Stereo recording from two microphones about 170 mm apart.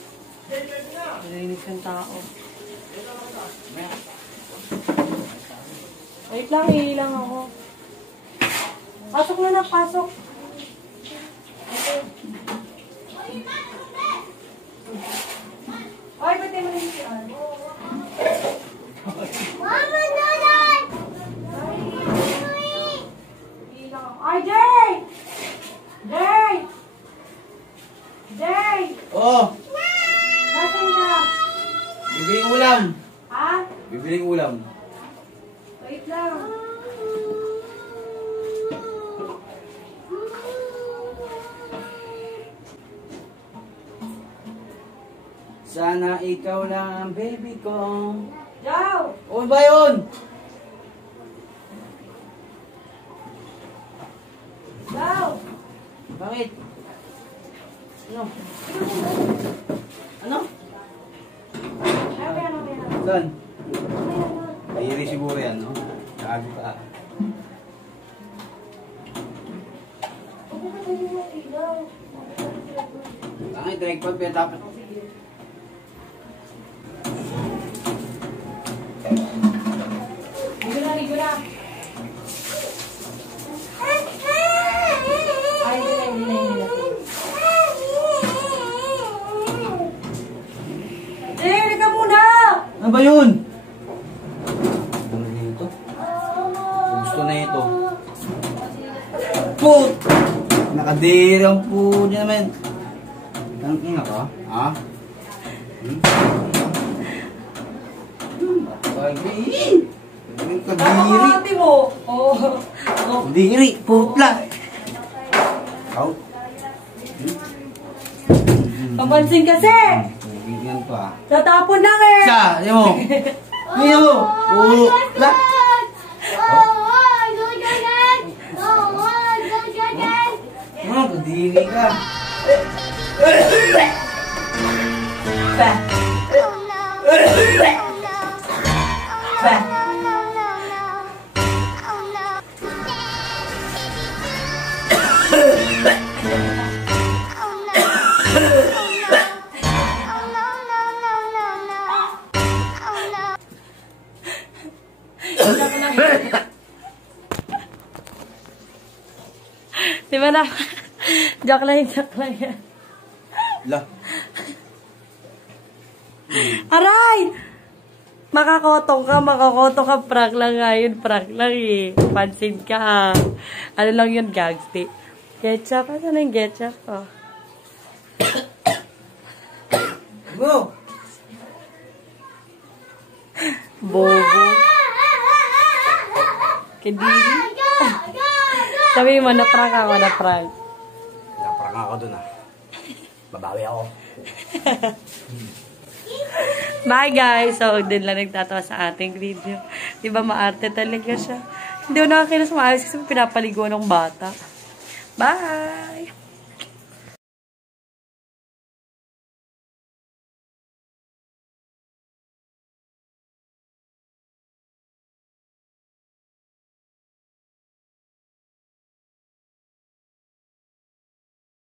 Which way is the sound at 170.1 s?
5° left (ahead or behind).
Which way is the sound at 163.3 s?
20° left (ahead or behind).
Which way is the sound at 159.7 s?
10° left (ahead or behind).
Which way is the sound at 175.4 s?
15° right (ahead or behind).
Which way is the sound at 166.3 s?
35° left (ahead or behind).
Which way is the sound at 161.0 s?
25° left (ahead or behind).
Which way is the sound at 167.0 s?
15° left (ahead or behind).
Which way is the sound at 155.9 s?
Centre (ahead or behind).